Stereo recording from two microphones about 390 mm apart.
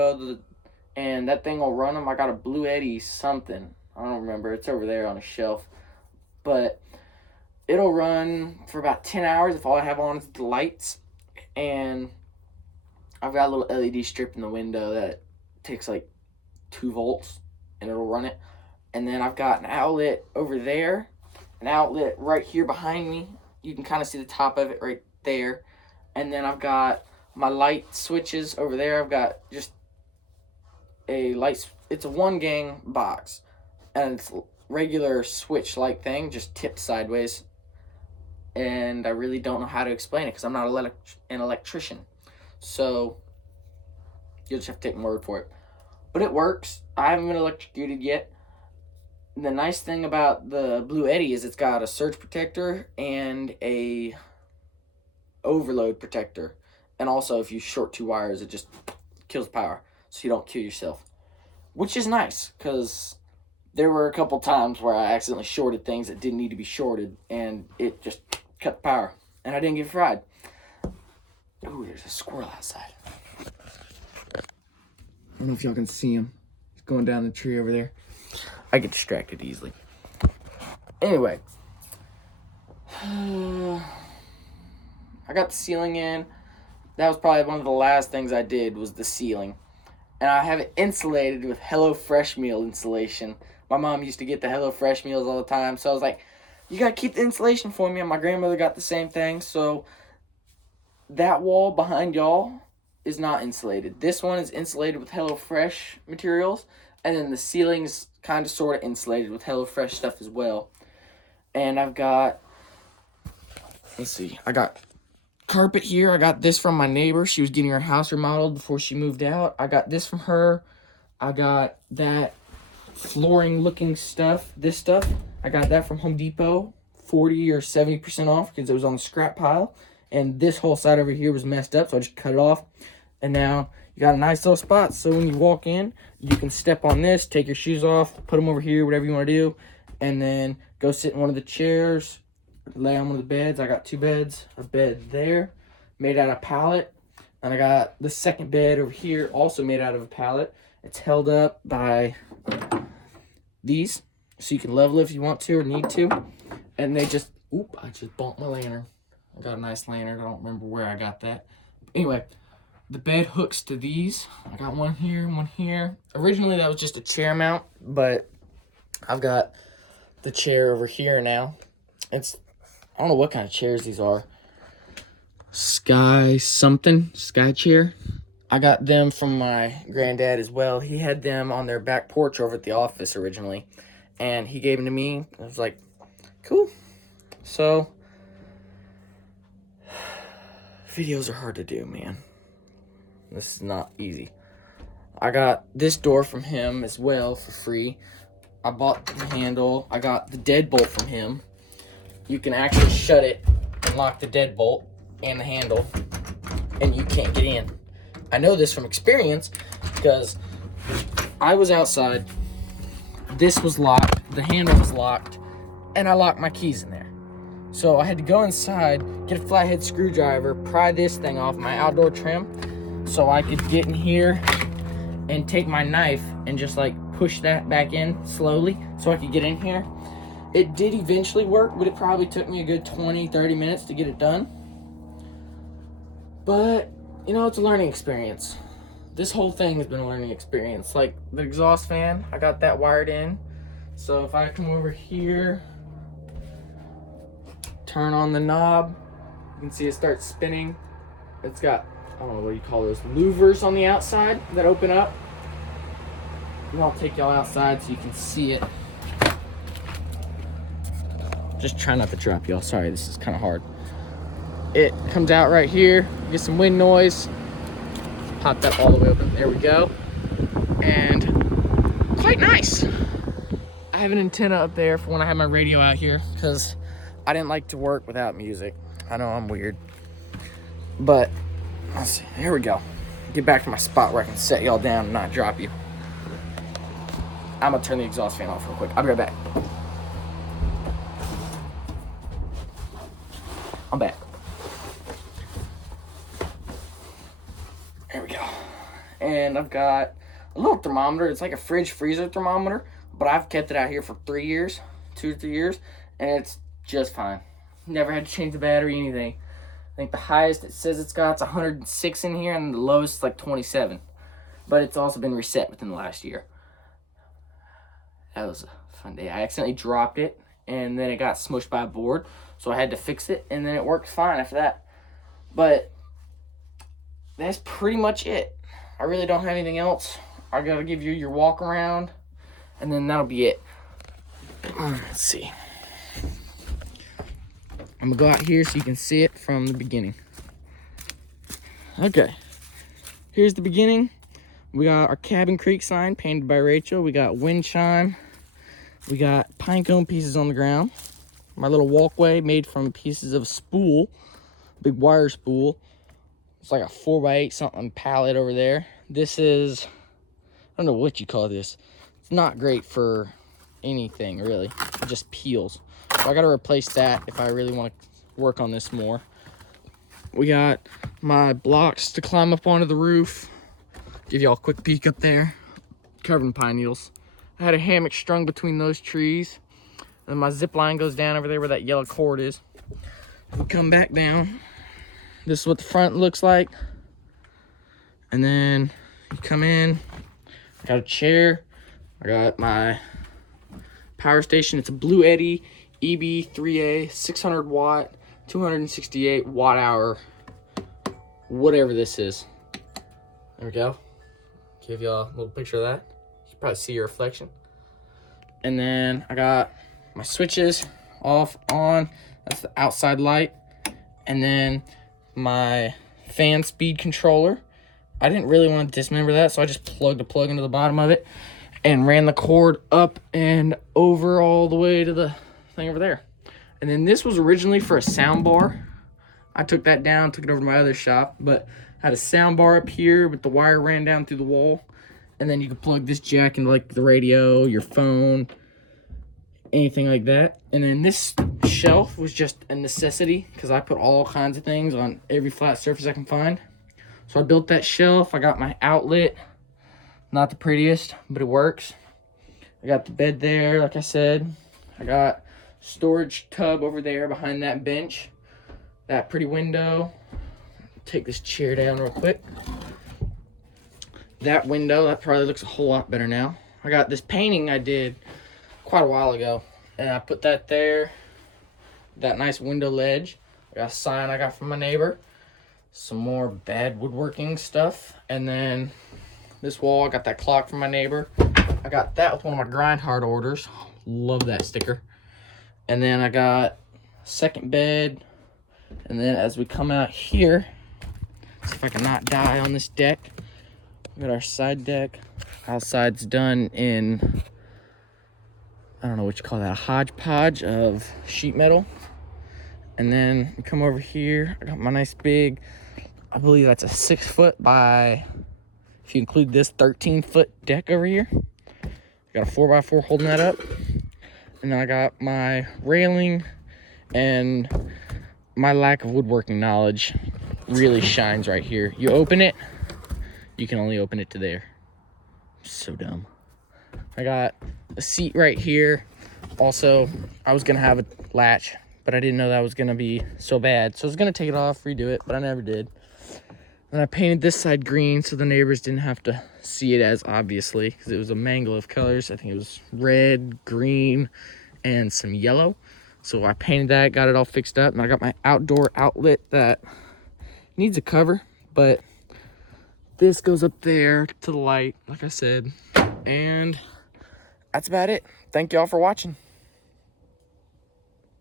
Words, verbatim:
and that thing will run them. I got a Blue Eddy something. I don't remember. It's over there on a shelf. But it'll run for about ten hours if all I have on is the lights. And I've got a little L E D strip in the window that takes like two volts and it'll run it. And then I've got an outlet over there, an outlet right here behind me. You can kind of see the top of it right there. And then I've got my light switches over there. I've got just a light, it's a one gang box. And it's a regular switch light thing, just tipped sideways. And I really don't know how to explain it because I'm not elect- an electrician. So you'll just have to take my word for it. But it works. I haven't been electrocuted yet. The nice thing about the Blue Eddy is it's got a surge protector and a overload protector. And also if you short two wires, it just kills power. So you don't kill yourself. Which is nice because there were a couple times where I accidentally shorted things that didn't need to be shorted. And it just cut the power. And I didn't get fried. Ooh, there's a squirrel outside. I don't know if y'all can see him. He's going down the tree over there. I get distracted easily. Anyway. I got the ceiling in. That was probably one of the last things I did was the ceiling. And I have it insulated with HelloFresh meal insulation. My mom used to get the HelloFresh meals all the time. So I was like, you got to keep the insulation for me. And my grandmother got the same thing. So that wall behind y'all is not insulated. This one is insulated with HelloFresh materials. And then the ceiling's kind of sort of insulated with HelloFresh stuff as well. And I've got, let's see, I got carpet here. I got this from my neighbor. She was getting her house remodeled before she moved out. I got this from her. I got that flooring looking stuff, this stuff. I got that from Home Depot, forty or seventy percent off because it was on the scrap pile. And this whole side over here was messed up, so I just cut it off. And now you got a nice little spot, so when you walk in, you can step on this, take your shoes off, put them over here, whatever you want to do, and then go sit in one of the chairs, lay on one of the beds. I got two beds, a bed there, made out of pallet, and I got the second bed over here, also made out of a pallet. It's held up by these, so you can level it if you want to or need to, and they just, oop, I just bumped my lantern. I got a nice lantern, I don't remember where I got that. Anyway, the bed hooks to these. I got one here, one here. Originally, that was just a chair mount, but I've got the chair over here now. It's, I don't know what kind of chairs these are. Sky something, Sky chair. I got them from my granddad as well. He had them on their back porch over at the office originally, and he gave them to me. I was like, cool. So, videos are hard to do, man. This is not easy. I got this door from him as well for free. I bought the handle. I got the deadbolt from him. You can actually shut it and lock the deadbolt and the handle, and you can't get in. I know this from experience because I was outside. This was locked. The handle was locked, and I locked my keys in there. So I had to go inside, get a flathead screwdriver, pry this thing off my outdoor trim, so I could get in here and take my knife and just like push that back in slowly so I could get in here. It did eventually work, but it probably took me a good twenty, thirty minutes to get it done. But, you know, it's a learning experience. This whole thing has been a learning experience. Like the exhaust fan, I got that wired in. So if I come over here, turn on the knob, you can see it starts spinning. It's got, I don't know what you call those, louvers on the outside that open up. And I'll take y'all outside so you can see it. Just try not to drop y'all. Sorry, this is kind of hard. It comes out right here. You get some wind noise. Pop that all the way open. There we go. And quite nice. I have an antenna up there for when I have my radio out here because I didn't like to work without music. I know I'm weird. But let's see. Here we go. Get back to my spot where I can set y'all down and not drop you. I'm gonna turn the exhaust fan off real quick. I'll be right back. I'm back. There we go. and I've got a little thermometer. It's like a fridge freezer thermometer, but I've kept it out here for three years, two to three years, and it's just fine. Never had to change the battery, anything. I think the highest it says it's got is one hundred six in here, and the lowest is like twenty-seven. But it's also been reset within the last year. That was a fun day. I accidentally dropped it, and then it got smushed by a board, so I had to fix it, and then it worked fine after that. But that's pretty much it. I really don't have anything else. I gotta give you your walk around, and then that'll be it. Let's see. I'm gonna go out here so you can see it from the beginning. Okay. Here's the beginning. We got our Cabin Creek sign painted by Rachel. We got wind chime. We got pine cone pieces on the ground. My little walkway made from pieces of spool, big wire spool. It's like a four by eight something pallet over there. This is, I don't know what you call this. It's not great for anything really. It just peels. So I got to replace that if I really want to work on this more. We got my blocks to climb up onto the roof. Give y'all a quick peek up there. Covered in pine needles. I had a hammock strung between those trees. And my zip line goes down over there where that yellow cord is. We come back down. This is what the front looks like. And then you come in. I got a chair. I got my power station. It's a Blue Eddy E B three A, six hundred watt, two hundred sixty-eight watt hour, whatever this is. There we go. Give y'all a little picture of that. You can probably see your reflection. And then I got my switches off, on. That's the outside light. And then my fan speed controller. I didn't really want to dismember that, so I just plugged a plug into the bottom of it and ran the cord up and over all the way to the thing over there. And then this was originally for a sound bar. I took that down, took it over to my other shop, but I had a sound bar up here, but the wire ran down through the wall. And then you could plug this jack into like the radio, your phone, anything like that. And then this shelf was just a necessity because I put all kinds of things on every flat surface I can find. So I built that shelf. I got my outlet. Not the prettiest, but it works. I got the bed there, like I said. I got storage tub over there behind that bench. That pretty window. Take this chair down real quick. That window, that probably looks a whole lot better now. I got this painting I did quite a while ago, and I put that there. That nice window ledge. I got a sign I got from my neighbor. Some more bad woodworking stuff. And then this wall, I got that clock from my neighbor. I got that with one of my grind hard orders. Love that sticker. And then I got second bed. And then as we come out here, see if I can not die on this deck. We got our side deck. Outside's done in, I don't know what you call that, a hodgepodge of sheet metal. And then we come over here. I got my nice big, I believe that's a six foot by, if you include this, thirteen foot deck over here. Got a four by four holding that up. And then I got my railing, and my lack of woodworking knowledge really shines right here. You open it, you can only open it to there. So dumb. I got a seat right here. Also, I was gonna have a latch, but I didn't know that was gonna be so bad. So I was gonna take it off, redo it, but I never did. And I painted this side green so the neighbors didn't have to see it as obviously, because it was a mangle of colors. I think it was red, green, and some yellow. So I painted that, got it all fixed up, and I got my outdoor outlet that needs a cover, but this goes up there to the light, like I said. And that's about it. Thank y'all for watching.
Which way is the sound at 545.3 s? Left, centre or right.
Left.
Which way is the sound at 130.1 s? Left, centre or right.
Centre.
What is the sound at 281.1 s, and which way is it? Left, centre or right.
Speech, centre.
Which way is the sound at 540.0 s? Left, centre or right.
Left.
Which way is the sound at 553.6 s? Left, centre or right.
Left.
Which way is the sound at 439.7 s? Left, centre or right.
Left.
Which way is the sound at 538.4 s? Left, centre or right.
Left.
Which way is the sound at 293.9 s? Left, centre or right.
Centre.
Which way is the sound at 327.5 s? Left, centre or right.
Centre.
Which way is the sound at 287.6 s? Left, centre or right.
Centre.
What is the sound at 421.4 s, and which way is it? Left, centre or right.
Speech, centre.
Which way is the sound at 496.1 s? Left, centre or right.
Centre.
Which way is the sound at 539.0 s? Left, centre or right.
Centre.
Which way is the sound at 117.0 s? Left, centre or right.
Centre.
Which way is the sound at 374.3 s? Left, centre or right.
Left.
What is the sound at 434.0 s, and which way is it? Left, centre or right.
Speech, left.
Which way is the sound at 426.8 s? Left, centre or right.
Centre.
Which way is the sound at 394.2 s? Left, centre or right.
Centre.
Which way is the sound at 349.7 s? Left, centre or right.
Left.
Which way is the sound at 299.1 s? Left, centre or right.
Centre.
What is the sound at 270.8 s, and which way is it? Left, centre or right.
Speech, left.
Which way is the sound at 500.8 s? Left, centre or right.
Centre.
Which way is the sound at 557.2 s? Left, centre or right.
Centre.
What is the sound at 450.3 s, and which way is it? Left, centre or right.
Speech, centre.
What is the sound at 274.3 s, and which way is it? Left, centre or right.
Speech, centre.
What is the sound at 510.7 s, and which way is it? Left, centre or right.
Speech, centre.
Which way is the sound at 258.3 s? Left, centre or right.
Centre.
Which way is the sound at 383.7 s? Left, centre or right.
Left.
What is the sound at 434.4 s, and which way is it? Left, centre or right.
Speech, left.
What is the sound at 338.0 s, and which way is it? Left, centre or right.
Speech, left.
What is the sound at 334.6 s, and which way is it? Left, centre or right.
Whispering, centre.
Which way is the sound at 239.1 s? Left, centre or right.
Centre.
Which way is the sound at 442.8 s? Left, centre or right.
Left.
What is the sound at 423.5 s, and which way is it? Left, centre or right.
Speech, centre.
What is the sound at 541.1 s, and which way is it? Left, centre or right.
Speech, left.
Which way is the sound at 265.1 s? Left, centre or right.
Centre.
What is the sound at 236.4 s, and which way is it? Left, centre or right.
Speech, centre.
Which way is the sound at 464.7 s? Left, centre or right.
Centre.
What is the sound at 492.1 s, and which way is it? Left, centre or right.
Speech, left.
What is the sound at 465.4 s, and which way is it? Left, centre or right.
Speech, centre.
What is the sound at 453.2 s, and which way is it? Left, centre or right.
Speech, centre.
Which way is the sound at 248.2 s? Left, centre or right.
Centre.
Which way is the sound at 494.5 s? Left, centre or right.
Centre.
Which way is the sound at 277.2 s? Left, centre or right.
Centre.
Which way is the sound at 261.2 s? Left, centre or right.
Centre.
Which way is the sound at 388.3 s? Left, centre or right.
Centre.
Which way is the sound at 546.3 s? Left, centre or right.
Left.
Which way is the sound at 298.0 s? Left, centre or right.
Centre.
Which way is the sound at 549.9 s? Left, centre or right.
Left.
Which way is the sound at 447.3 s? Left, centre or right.
Centre.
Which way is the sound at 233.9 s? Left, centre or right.
Centre.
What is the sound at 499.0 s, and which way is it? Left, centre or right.
Speech, centre.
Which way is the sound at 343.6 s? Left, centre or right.
Left.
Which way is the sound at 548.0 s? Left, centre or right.
Left.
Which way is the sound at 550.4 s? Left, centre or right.
Centre.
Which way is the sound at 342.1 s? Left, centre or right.
Left.